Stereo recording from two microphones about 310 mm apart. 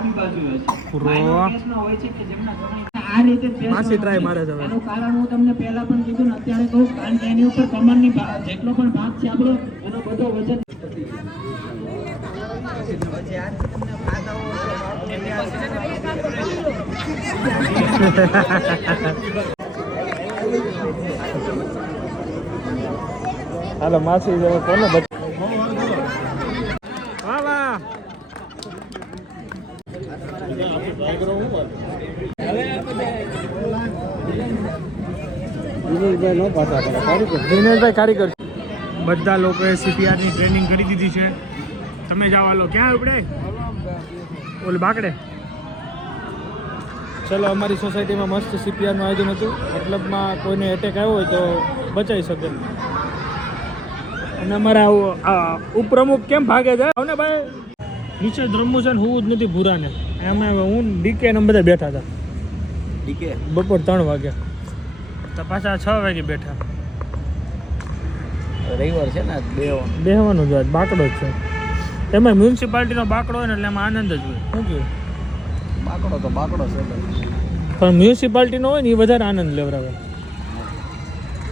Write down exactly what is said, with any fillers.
આ રીતે માસી ટ્રાય મારે છે એનું કારણ હું તમને પહેલા પણ કીધું ને અત્યારે કહું કારણ કે એની ઉપર કમરની જેટલો પણ ભાગ છે આપણો એનો બધો વજન હાલો માસી કોને વાહ વાહ દિનેશભાઈ કારીગર બધા લોકોએ સીપીઆરની ટ્રેનિંગ કરી દીધી છે. તમે જાઓ લો ક્યાં ઉપડે ઓલે બાકડે. ચલો અમારી સોસાયટીમાં મસ્ત સીપીઆરનું આયોજન હતું. મતલબમાં કોઈને એટેક આવ્યો હોય તો બચાવી શકે. અને અમારા ઉપપ્રમુખ કેમ ભાગે છે આવને ભાઈ નીચે ધ્રમવું છે ને હું જ નથી ભૂરાને અમે હું ડીકે ને બધા બેઠા હતા. ડીકે બપોર ત્રણ વાગે તો પાછા છ વાગે બેઠા. રવિવાર છે ને બેહવાનું જ બાકડો જ છે. એમાં મ્યુનિસિપાલિટીનો બાકડો હોય ને એટલે એમાં આનંદ જ હોય. શું કહ્યું બાકડો તો બાકડો છે પણ મ્યુનિસિપાલિટીનો હોય ને એ વધારે આનંદ લેવડાવે.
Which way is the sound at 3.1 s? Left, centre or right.
Centre.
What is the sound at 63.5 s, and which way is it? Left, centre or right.
Speech, centre.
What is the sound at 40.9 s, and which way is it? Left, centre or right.
Speech, right.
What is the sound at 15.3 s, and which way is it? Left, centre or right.
Speech, centre.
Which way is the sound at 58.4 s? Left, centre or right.
Centre.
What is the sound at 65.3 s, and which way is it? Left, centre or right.
Speech, centre.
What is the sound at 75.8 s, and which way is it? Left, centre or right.
Speech, centre.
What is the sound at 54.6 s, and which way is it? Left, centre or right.
Speech, left.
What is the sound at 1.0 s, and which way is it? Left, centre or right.
Speech, right.